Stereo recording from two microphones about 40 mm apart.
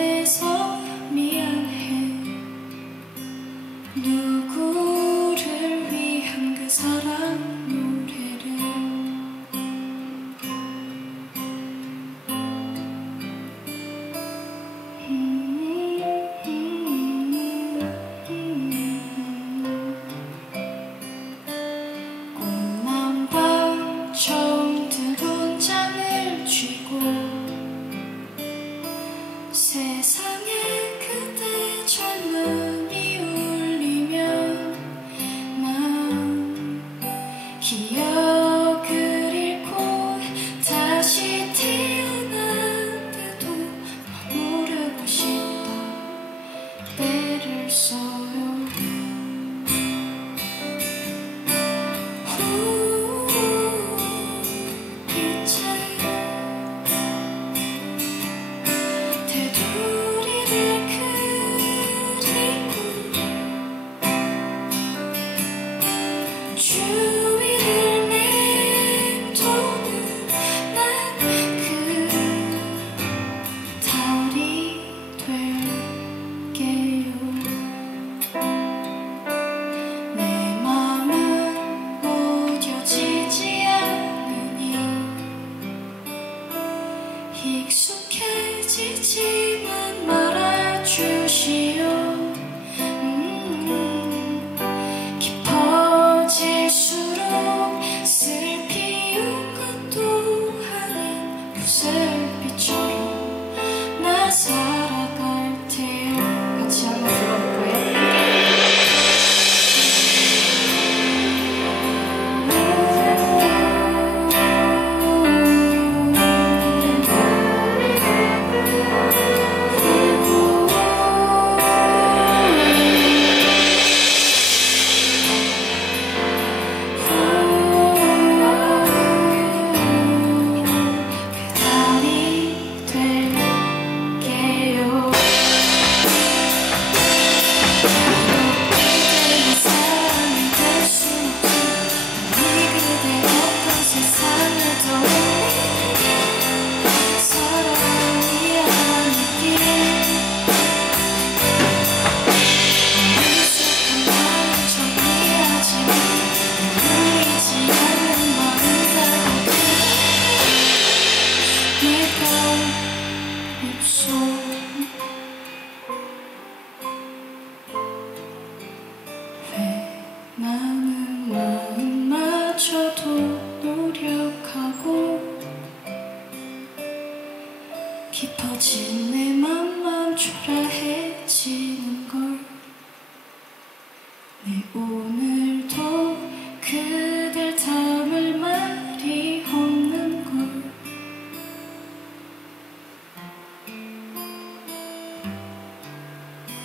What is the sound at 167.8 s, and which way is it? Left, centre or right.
Music, centre.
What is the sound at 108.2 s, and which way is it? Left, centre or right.
Music, centre.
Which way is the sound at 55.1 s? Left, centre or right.
Right.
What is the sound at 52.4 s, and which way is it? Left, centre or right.
Music, right.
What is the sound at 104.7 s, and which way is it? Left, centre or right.
Music, centre.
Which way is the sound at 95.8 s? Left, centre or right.
Centre.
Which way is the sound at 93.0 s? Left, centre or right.
Right.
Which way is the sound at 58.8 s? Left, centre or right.
Left.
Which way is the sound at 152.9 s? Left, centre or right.
Centre.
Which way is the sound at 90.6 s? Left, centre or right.
Centre.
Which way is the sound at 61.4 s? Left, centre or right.
Left.